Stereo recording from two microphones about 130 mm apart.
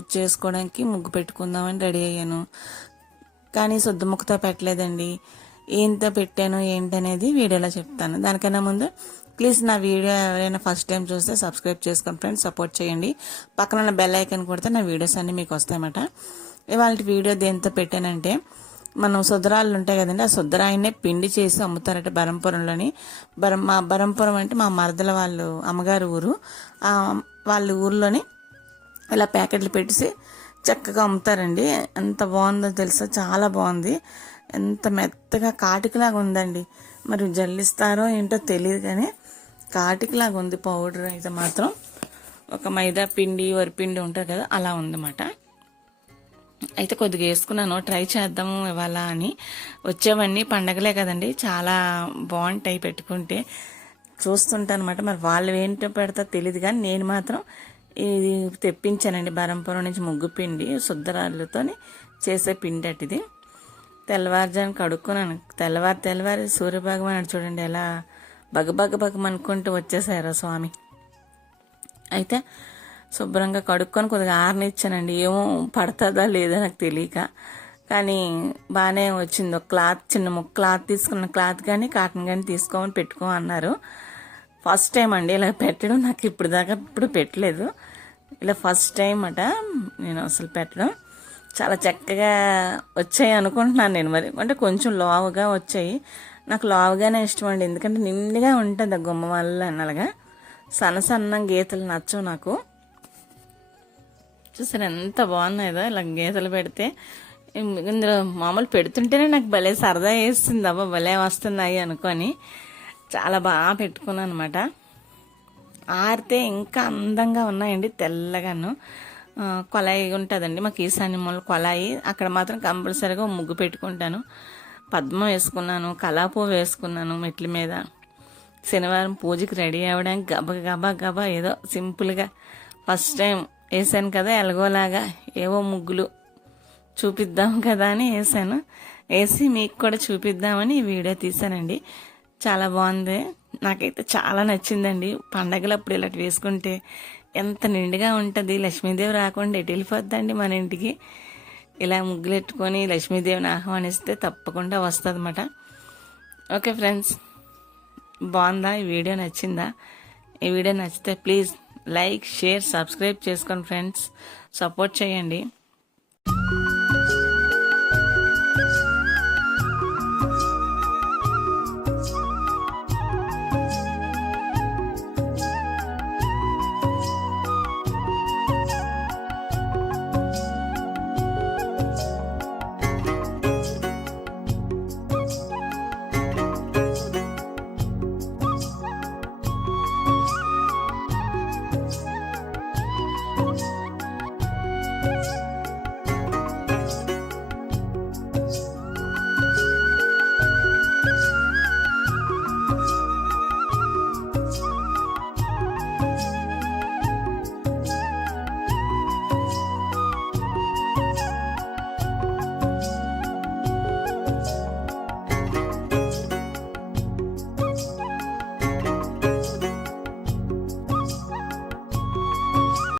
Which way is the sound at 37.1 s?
Centre (ahead or behind).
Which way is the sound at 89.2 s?
15° left (ahead or behind).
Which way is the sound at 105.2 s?
25° left (ahead or behind).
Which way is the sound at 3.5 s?
40° left (ahead or behind).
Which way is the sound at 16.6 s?
35° left (ahead or behind).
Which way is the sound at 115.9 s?
20° left (ahead or behind).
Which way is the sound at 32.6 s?
25° left (ahead or behind).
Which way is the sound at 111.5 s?
10° left (ahead or behind).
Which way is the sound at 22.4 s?
45° left (ahead or behind).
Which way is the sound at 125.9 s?
20° left (ahead or behind).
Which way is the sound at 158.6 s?
20° left (ahead or behind).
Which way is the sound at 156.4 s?
20° left (ahead or behind).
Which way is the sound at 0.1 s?
40° left (ahead or behind).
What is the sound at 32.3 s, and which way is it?
A woman's voice, 5° left (ahead or behind).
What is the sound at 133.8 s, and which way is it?
A woman's voice, 20° left (ahead or behind).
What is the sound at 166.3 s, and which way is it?
Music, centre (ahead or behind).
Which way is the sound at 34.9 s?
35° left (ahead or behind).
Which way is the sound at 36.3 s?
25° left (ahead or behind).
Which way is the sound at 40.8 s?
25° left (ahead or behind).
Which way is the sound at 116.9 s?
5° left (ahead or behind).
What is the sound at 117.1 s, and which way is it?
Speech, 20° left (ahead or behind).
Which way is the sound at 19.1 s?
35° left (ahead or behind).